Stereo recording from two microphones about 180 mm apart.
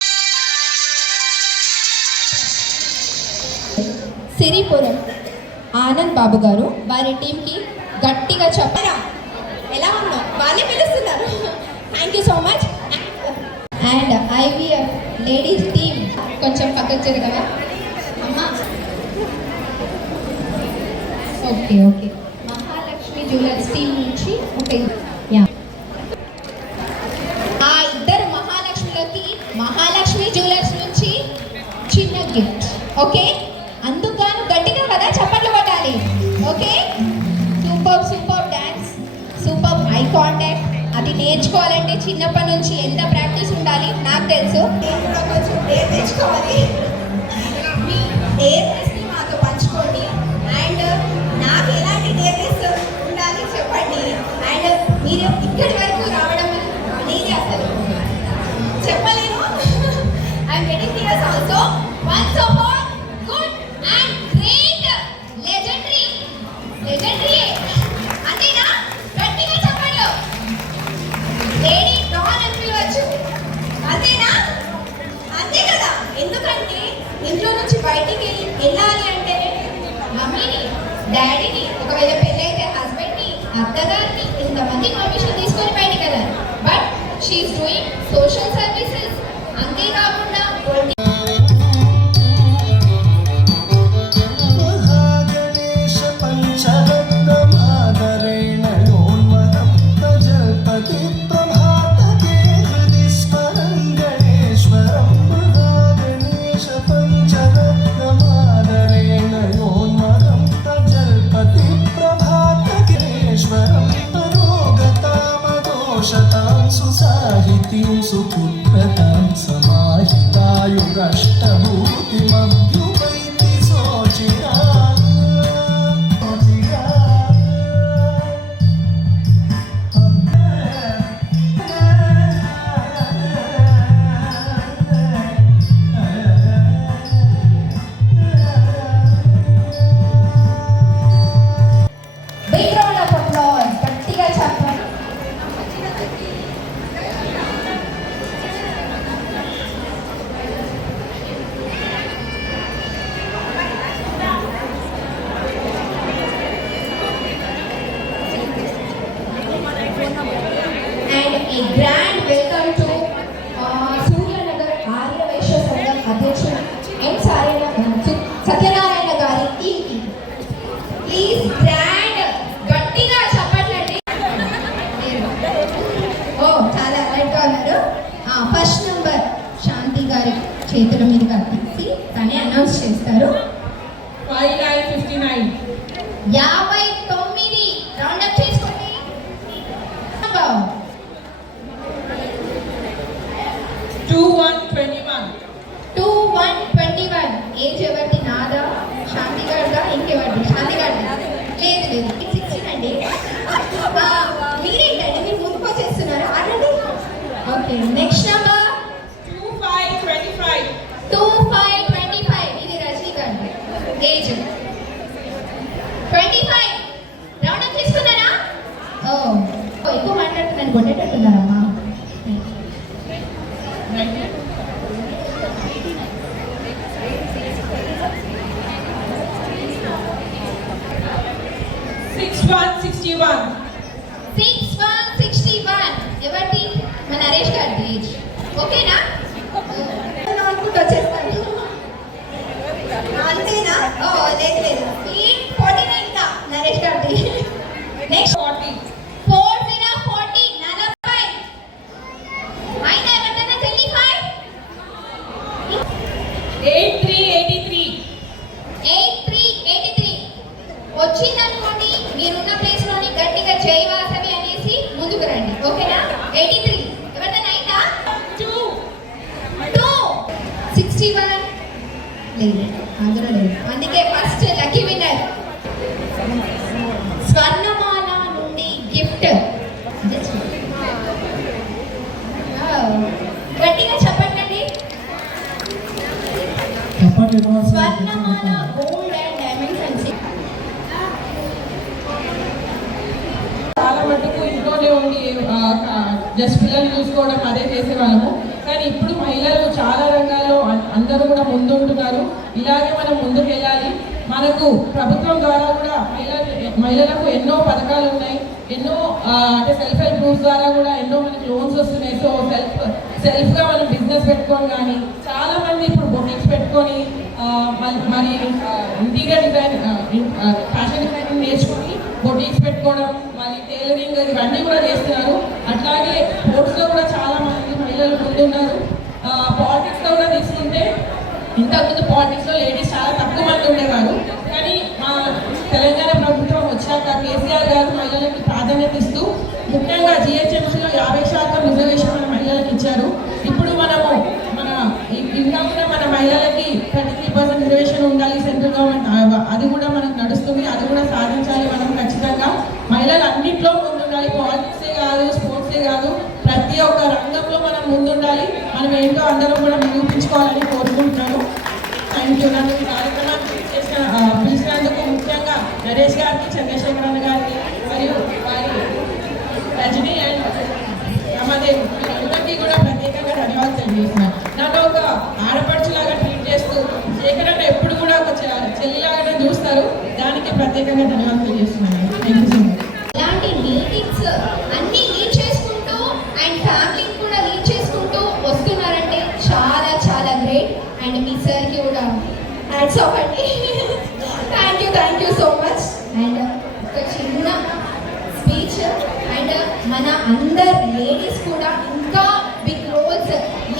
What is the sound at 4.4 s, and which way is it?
A woman's voice, 65° right (ahead or behind).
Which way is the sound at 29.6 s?
55° right (ahead or behind).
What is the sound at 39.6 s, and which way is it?
Music, 60° right (ahead or behind).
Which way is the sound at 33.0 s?
55° right (ahead or behind).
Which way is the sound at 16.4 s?
60° right (ahead or behind).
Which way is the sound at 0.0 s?
65° left (ahead or behind).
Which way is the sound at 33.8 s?
55° right (ahead or behind).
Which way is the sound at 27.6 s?
55° right (ahead or behind).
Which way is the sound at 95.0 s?
70° right (ahead or behind).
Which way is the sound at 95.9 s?
80° right.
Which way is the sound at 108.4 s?
70° right (ahead or behind).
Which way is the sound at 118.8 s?
75° right (ahead or behind).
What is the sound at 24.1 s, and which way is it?
Music, 90° right.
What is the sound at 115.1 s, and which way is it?
Music, 80° right.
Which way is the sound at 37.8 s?
60° right (ahead or behind).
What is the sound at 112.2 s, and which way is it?
Music, 75° right (ahead or behind).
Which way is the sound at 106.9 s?
75° right (ahead or behind).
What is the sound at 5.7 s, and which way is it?
A woman's voice, 65° right (ahead or behind).